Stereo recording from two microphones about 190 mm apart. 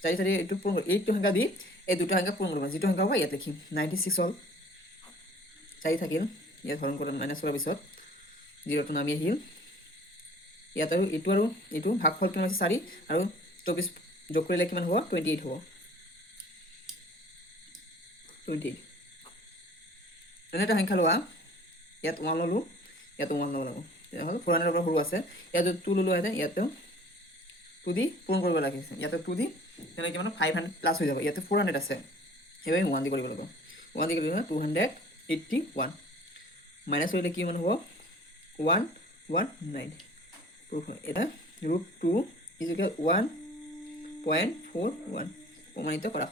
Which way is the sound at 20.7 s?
55° left (ahead or behind).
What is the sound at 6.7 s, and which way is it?
Speech, 50° left (ahead or behind).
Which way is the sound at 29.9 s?
80° left.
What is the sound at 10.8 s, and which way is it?
Speech, 50° left (ahead or behind).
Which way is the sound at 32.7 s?
70° left (ahead or behind).